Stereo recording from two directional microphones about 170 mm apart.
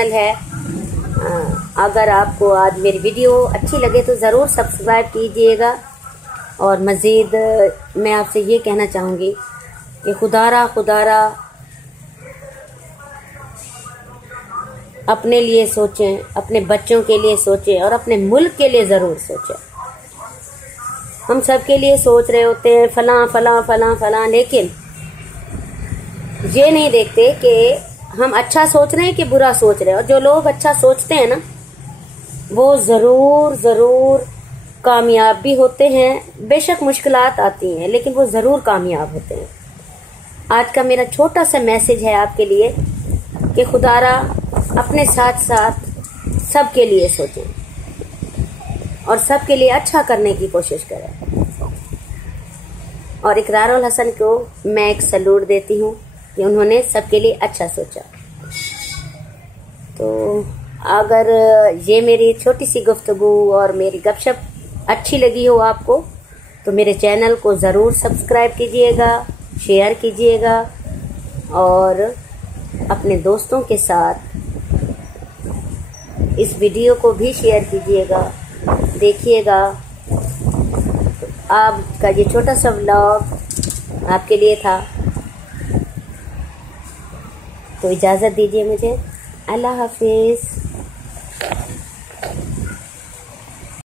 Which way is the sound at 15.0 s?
20° left (ahead or behind).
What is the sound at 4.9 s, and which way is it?
A woman's voice, 20° left (ahead or behind).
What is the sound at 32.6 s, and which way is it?
Speech, 10° right (ahead or behind).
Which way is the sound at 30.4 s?
10° left (ahead or behind).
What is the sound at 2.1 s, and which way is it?
Speech, centre (ahead or behind).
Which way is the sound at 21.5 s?
20° left (ahead or behind).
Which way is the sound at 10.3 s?
20° left (ahead or behind).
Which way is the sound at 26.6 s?
20° left (ahead or behind).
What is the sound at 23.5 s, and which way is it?
Speech, 20° left (ahead or behind).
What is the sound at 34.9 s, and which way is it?
A woman's voice, 20° left (ahead or behind).